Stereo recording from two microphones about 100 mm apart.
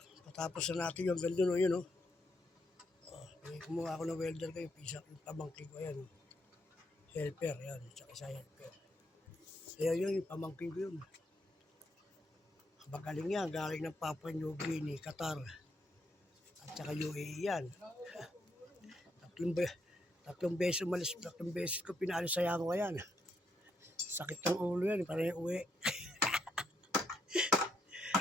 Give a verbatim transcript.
Tapos na natin yung ganda no, yun, no? Oh, kumuha ako ng welder kayo, pisa, yung pamangkin ko, yan. Helper, yan, tsaka isa helper. Kaya yun, yung pamangkin ko yun. Magaling yan, galing ng Papua New Guinea, Qatar, at tsaka U A E yan. Tatlong, be tatlong beses umalis, tatlong beses ko pinalisayan ko yan. Sakit ng ulo yan, parang yung uwi.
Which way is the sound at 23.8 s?
20° right (ahead or behind).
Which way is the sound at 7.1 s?
20° left (ahead or behind).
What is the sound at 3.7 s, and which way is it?
A man's voice, centre (ahead or behind).